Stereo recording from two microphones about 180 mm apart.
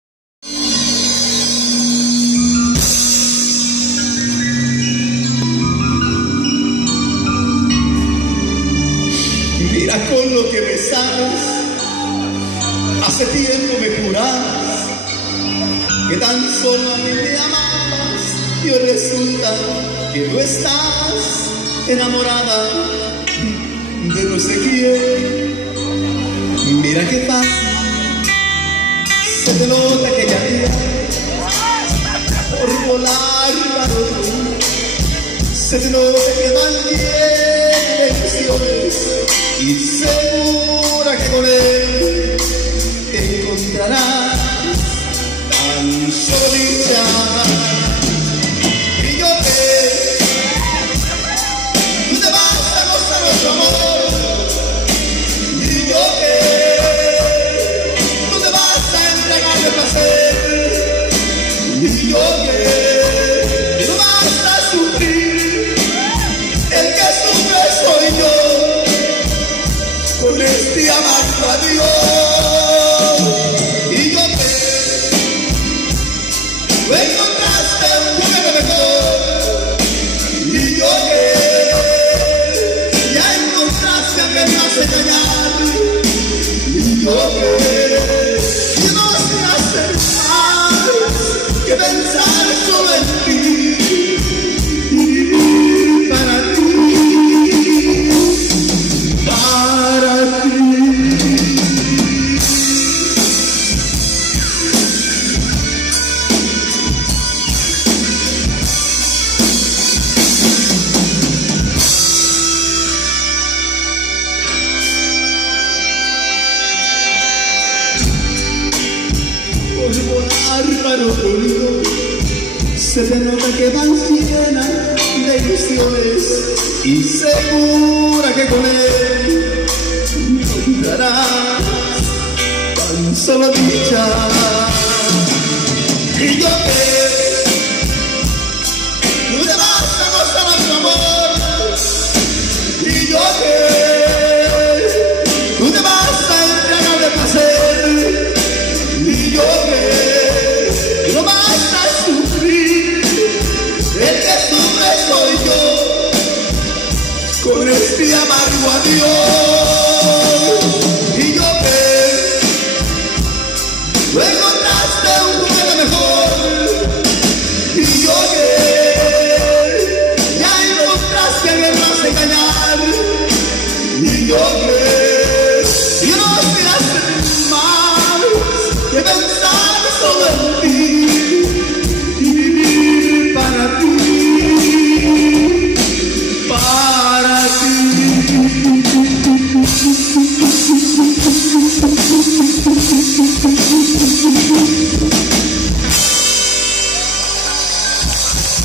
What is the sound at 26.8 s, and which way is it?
Music, 40° left (ahead or behind).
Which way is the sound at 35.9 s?
40° left (ahead or behind).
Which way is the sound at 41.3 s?
40° left (ahead or behind).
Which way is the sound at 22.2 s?
40° left (ahead or behind).